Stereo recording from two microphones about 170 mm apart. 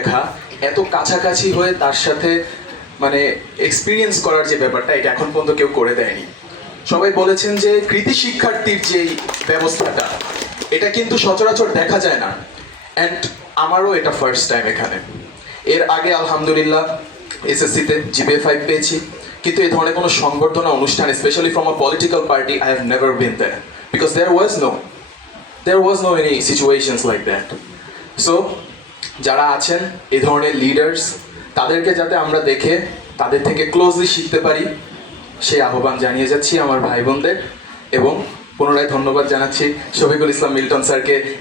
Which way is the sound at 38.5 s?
35° left (ahead or behind).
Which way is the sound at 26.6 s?
30° left (ahead or behind).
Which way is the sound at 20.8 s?
30° left (ahead or behind).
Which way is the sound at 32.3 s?
30° left (ahead or behind).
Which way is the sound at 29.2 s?
30° left (ahead or behind).